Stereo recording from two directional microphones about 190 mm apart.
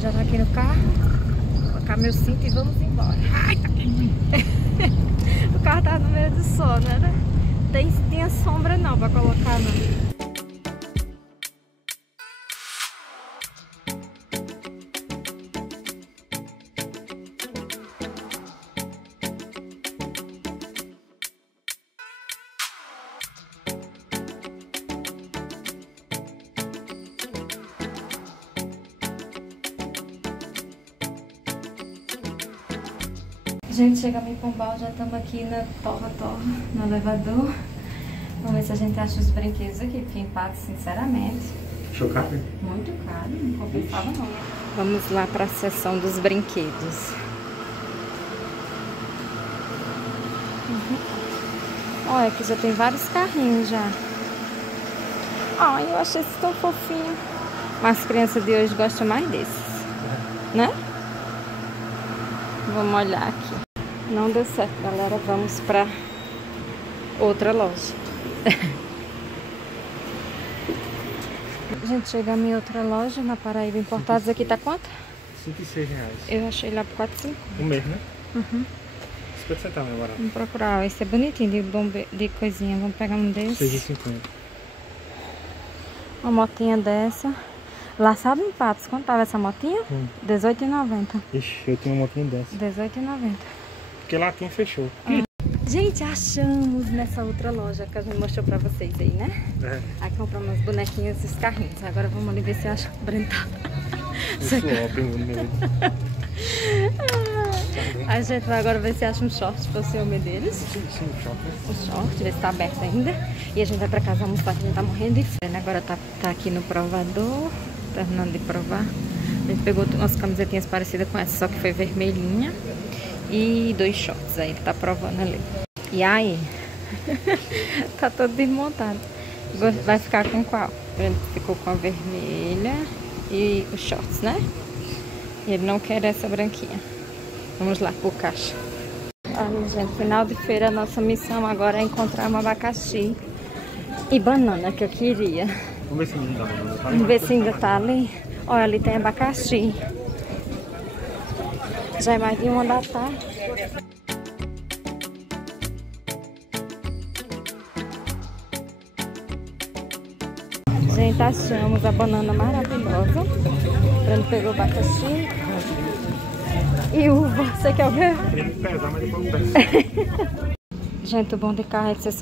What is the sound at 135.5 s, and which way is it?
Speech, 5° left (ahead or behind).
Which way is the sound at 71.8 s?
20° right (ahead or behind).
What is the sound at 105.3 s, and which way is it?
Speech, 10° right (ahead or behind).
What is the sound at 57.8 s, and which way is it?
Speech, 5° left (ahead or behind).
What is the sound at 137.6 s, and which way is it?
Speech, 5° right (ahead or behind).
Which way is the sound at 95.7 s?
5° right (ahead or behind).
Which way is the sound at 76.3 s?
5° left (ahead or behind).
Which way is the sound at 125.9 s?
5° left (ahead or behind).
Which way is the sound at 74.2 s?
10° right (ahead or behind).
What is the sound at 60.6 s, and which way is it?
Speech, 5° left (ahead or behind).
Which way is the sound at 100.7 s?
Centre (ahead or behind).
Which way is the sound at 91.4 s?
45° left (ahead or behind).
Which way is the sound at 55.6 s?
15° left (ahead or behind).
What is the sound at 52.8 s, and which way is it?
Speech, centre (ahead or behind).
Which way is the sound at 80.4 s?
5° left (ahead or behind).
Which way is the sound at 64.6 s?
10° left (ahead or behind).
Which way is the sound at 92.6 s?
5° right (ahead or behind).